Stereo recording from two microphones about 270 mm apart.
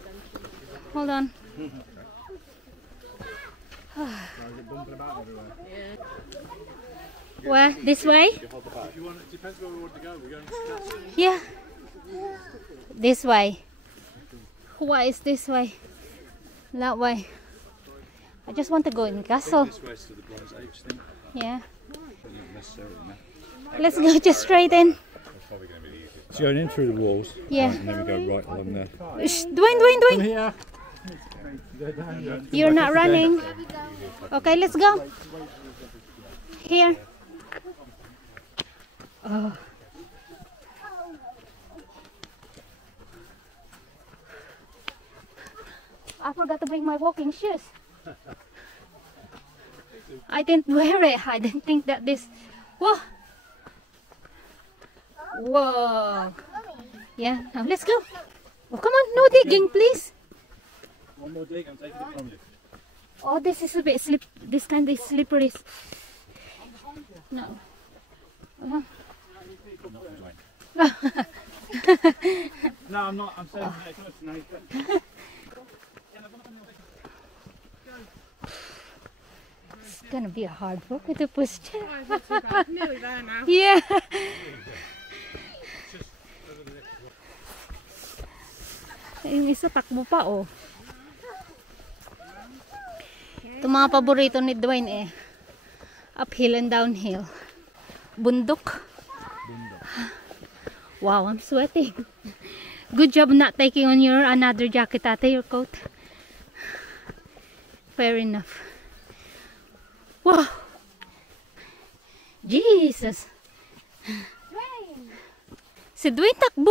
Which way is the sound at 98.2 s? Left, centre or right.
Centre.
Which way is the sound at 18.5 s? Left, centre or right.
Centre.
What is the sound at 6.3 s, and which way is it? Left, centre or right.
Speech, centre.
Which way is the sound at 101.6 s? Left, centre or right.
Centre.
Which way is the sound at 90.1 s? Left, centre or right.
Centre.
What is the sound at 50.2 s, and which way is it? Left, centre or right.
Speech, centre.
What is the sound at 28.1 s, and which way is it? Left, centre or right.
Speech, left.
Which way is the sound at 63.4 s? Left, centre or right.
Centre.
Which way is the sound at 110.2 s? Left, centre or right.
Centre.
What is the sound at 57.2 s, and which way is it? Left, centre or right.
Speech, centre.